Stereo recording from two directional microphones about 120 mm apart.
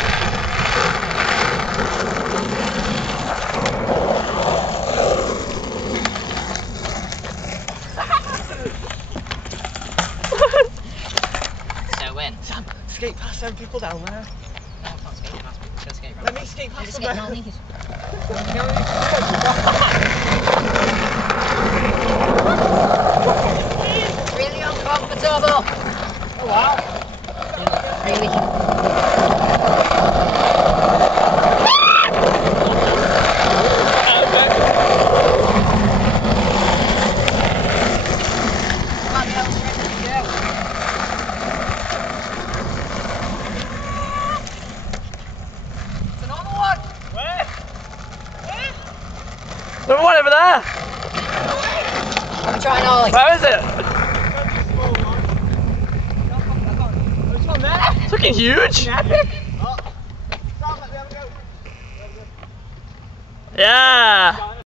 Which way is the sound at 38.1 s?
35° left (ahead or behind).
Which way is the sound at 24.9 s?
5° left (ahead or behind).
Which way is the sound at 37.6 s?
15° left (ahead or behind).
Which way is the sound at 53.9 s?
40° left (ahead or behind).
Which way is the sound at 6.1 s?
35° left (ahead or behind).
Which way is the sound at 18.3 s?
Centre (ahead or behind).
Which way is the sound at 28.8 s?
5° left (ahead or behind).